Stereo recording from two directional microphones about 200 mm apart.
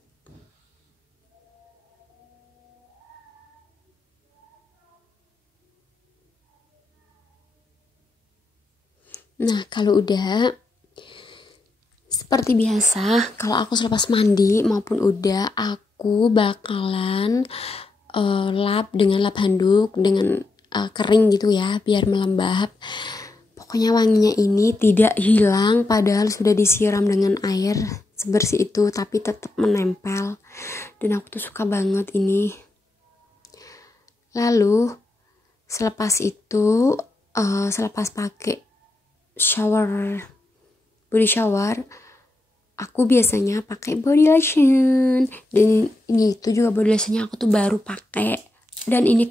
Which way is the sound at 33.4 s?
15° left (ahead or behind).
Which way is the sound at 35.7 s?
15° left (ahead or behind).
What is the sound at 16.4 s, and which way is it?
A woman's voice, 25° left (ahead or behind).